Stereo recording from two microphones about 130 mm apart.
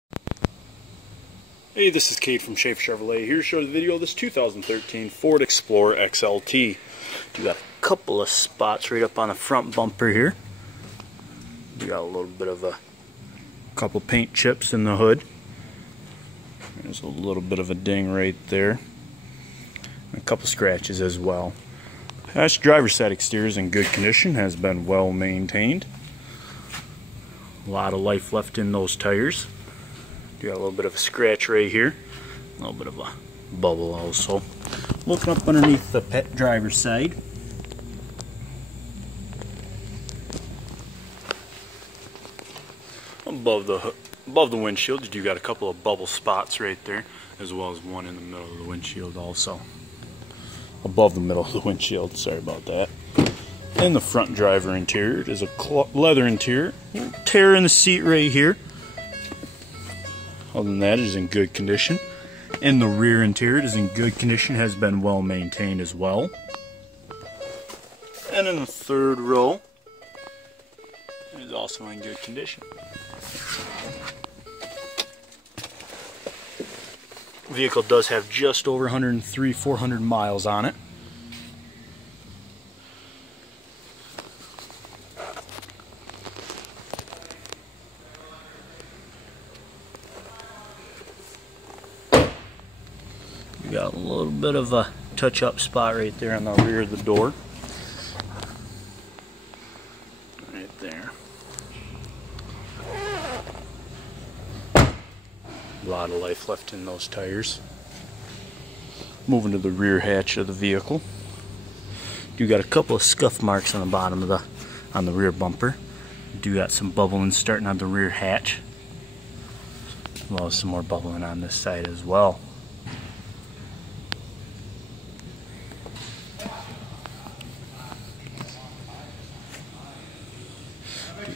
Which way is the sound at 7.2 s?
45° left (ahead or behind).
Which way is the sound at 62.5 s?
10° right (ahead or behind).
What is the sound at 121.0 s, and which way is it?
Speech, 5° right (ahead or behind).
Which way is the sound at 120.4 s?
10° left (ahead or behind).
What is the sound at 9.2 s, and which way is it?
Speech, 10° left (ahead or behind).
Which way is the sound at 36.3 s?
5° right (ahead or behind).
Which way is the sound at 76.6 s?
10° left (ahead or behind).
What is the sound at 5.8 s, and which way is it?
Speech, 65° left (ahead or behind).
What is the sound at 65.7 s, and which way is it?
Speech, 15° right (ahead or behind).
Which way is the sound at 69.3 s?
5° left (ahead or behind).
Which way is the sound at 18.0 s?
30° left (ahead or behind).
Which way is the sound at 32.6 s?
15° left (ahead or behind).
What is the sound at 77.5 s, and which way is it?
Speech, 10° left (ahead or behind).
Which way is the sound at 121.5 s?
15° left (ahead or behind).